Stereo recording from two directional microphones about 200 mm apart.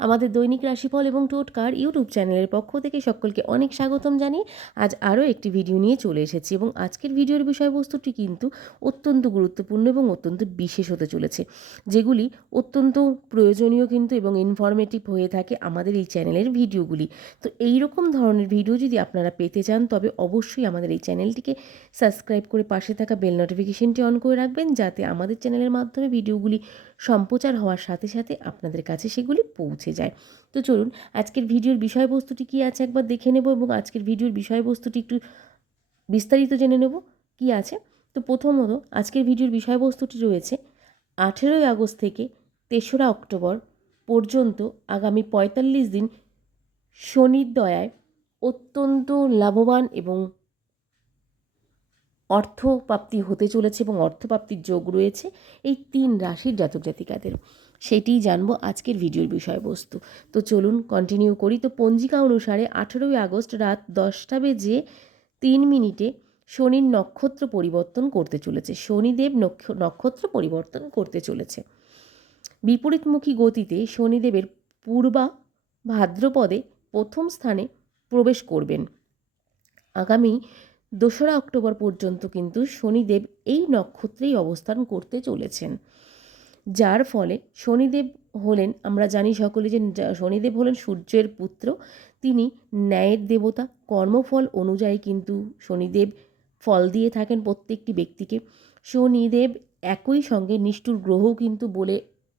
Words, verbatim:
আমাদের দৈনিক রাশিফল এবং টোটকার ইউটিউব চ্যানেলের পক্ষ থেকে সকলকে অনেক স্বাগতম জানিয়ে আজ আরও একটি ভিডিও নিয়ে চলে এসেছি এবং আজকের ভিডিওর বিষয়বস্তুটি কিন্তু অত্যন্ত গুরুত্বপূর্ণ এবং অত্যন্ত বিশেষ হতে চলেছে, যেগুলি অত্যন্ত প্রয়োজনীয় কিন্তু এবং ইনফরমেটিভ হয়ে থাকে আমাদের এই চ্যানেলের ভিডিওগুলি। তো এই রকম ধরনের ভিডিও যদি আপনারা পেতে চান তবে অবশ্যই আমাদের এই চ্যানেলটিকে সাবস্ক্রাইব করে পাশে থাকা বেল নোটিফিকেশনটি অন করে রাখবেন, যাতে আমাদের চ্যানেলের মাধ্যমে ভিডিওগুলি সম্প্রচার হওয়ার সাথে সাথে আপনাদের কাছে সেগুলি পৌঁছে যায়। তো চলুন আজকের ভিডিওর বিষয়বস্তুটি কী আছে একবার দেখে নেব এবং আজকের ভিডিওর বিষয়বস্তুটি একটু বিস্তারিত জেনে নেব কি আছে। তো প্রথমত আজকের ভিডিওর বিষয়বস্তুটি রয়েছে আঠেরোই আগস্ট থেকে তেসরা অক্টোবর পর্যন্ত আগামী পঁয়তাল্লিশ দিন শনির দয়ায় অত্যন্ত লাভবান এবং অর্থপ্রাপ্তি হতে চলেছে এবং অর্থপ্রাপ্তির যোগ রয়েছে এই তিন রাশির জাতক জাতিকাদের, সেটিই জানবো আজকের ভিডিওর বিষয়বস্তু। তো চলুন কন্টিনিউ করি। তো পঞ্জিকা অনুসারে আঠেরোই আগস্ট রাত দশটা বেজে তিন মিনিটে শনির নক্ষত্র পরিবর্তন করতে চলেছে, শনিদেব নক্ষত্র পরিবর্তন করতে চলেছে। বিপরীতমুখী গতিতে শনিদেবের পূর্বা ভাদ্রপদে প্রথম স্থানে প্রবেশ করবেন। আগামী দোসরা অক্টোবর পর্যন্ত কিন্তু শনিদেব এই নক্ষত্রেই অবস্থান করতে চলেছেন, যার ফলে শনিদেব হলেন, আমরা জানি সকলে যে শনিদেব হলেন সূর্যের পুত্র, তিনি ন্যায়ের দেবতা। কর্মফল অনুযায়ী কিন্তু শনিদেব ফল দিয়ে থাকেন প্রত্যেকটি ব্যক্তিকে। শনিদেব একই সঙ্গে নিষ্ঠুর গ্রহ কিন্তু বলে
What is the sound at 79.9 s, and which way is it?
Speech, 40° right (ahead or behind).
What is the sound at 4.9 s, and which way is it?
Speech, 45° right (ahead or behind).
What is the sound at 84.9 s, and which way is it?
Speech, 20° right (ahead or behind).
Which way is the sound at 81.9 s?
35° right (ahead or behind).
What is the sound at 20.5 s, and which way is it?
A woman's voice, 40° right (ahead or behind).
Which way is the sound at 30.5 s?
25° right (ahead or behind).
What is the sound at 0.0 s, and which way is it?
A woman's voice, 30° right (ahead or behind).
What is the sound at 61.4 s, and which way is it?
Speech, 40° right (ahead or behind).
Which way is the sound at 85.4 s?
35° right (ahead or behind).